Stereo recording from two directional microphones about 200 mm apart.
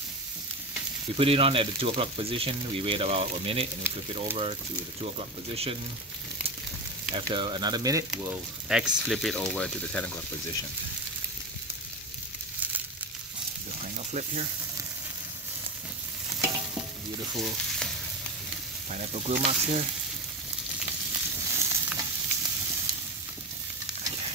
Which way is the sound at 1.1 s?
30° right (ahead or behind).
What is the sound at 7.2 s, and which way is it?
Speech, 25° right (ahead or behind).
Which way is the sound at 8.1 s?
5° right (ahead or behind).